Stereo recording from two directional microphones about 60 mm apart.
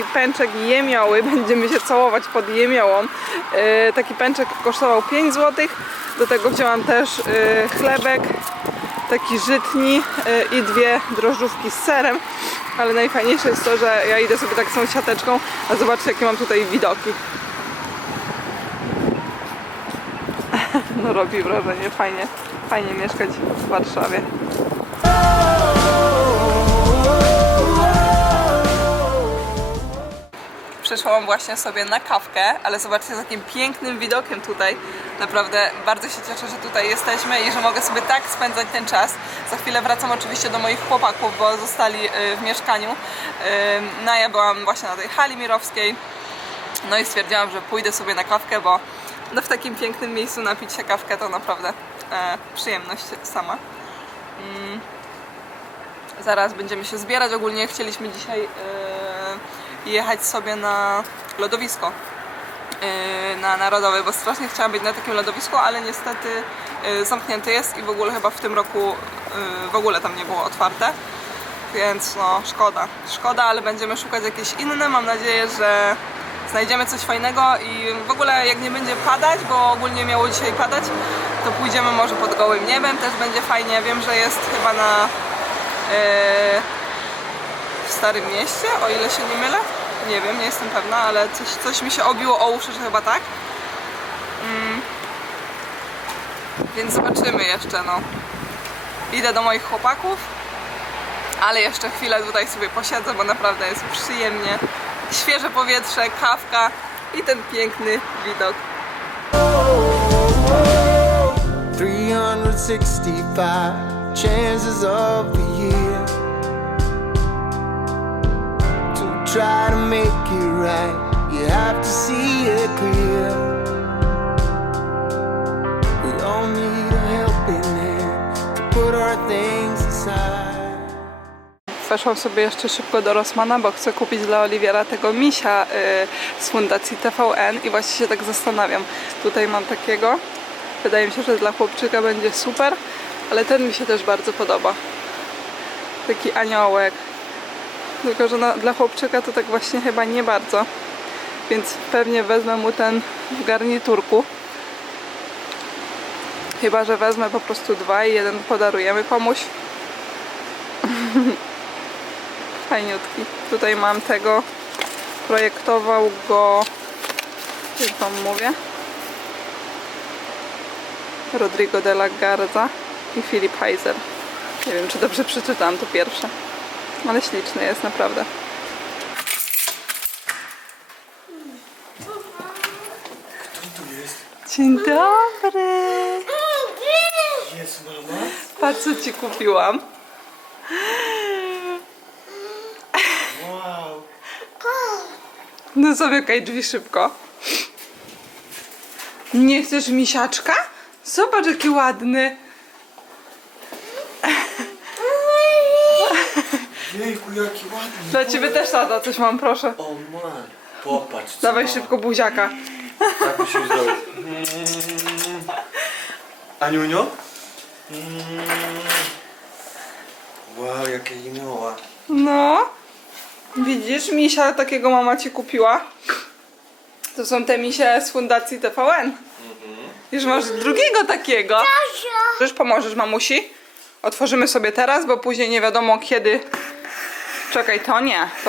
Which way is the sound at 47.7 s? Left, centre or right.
Centre.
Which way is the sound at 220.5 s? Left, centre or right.
Centre.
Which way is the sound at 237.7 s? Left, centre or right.
Left.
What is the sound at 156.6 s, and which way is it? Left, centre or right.
Speech, centre.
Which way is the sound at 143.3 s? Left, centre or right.
Centre.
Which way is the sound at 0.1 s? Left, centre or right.
Centre.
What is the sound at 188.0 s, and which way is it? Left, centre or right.
Speech, centre.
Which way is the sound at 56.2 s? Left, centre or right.
Centre.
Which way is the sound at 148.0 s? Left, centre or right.
Centre.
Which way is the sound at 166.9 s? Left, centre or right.
Centre.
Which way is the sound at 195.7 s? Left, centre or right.
Centre.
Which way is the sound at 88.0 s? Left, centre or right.
Centre.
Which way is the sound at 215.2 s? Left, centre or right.
Centre.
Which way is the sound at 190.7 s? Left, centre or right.
Centre.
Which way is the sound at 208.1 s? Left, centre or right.
Centre.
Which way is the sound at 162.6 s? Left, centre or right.
Centre.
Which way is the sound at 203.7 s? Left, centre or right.
Centre.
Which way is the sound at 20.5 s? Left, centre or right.
Centre.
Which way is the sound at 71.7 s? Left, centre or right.
Centre.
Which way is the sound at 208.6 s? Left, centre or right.
Left.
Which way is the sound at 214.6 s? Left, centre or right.
Centre.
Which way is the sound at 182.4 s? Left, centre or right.
Centre.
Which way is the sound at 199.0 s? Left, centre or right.
Centre.